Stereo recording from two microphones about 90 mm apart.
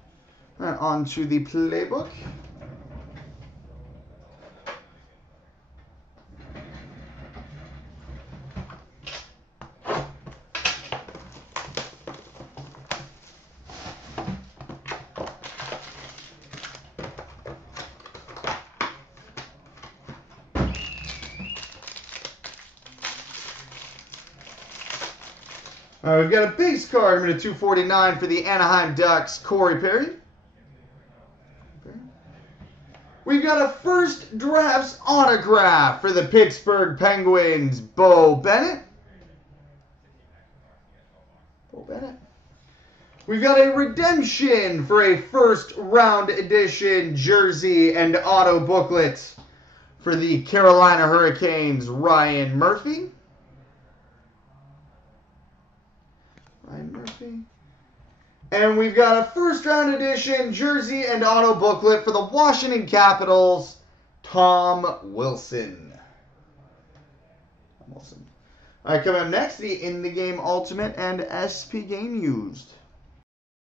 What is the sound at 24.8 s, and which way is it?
Crumpling, 25° left (ahead or behind).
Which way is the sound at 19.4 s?
30° left (ahead or behind).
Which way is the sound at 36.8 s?
50° left (ahead or behind).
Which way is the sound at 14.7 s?
20° left (ahead or behind).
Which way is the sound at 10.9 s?
15° left (ahead or behind).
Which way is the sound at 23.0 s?
15° left (ahead or behind).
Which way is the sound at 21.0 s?
15° left (ahead or behind).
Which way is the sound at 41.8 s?
45° left (ahead or behind).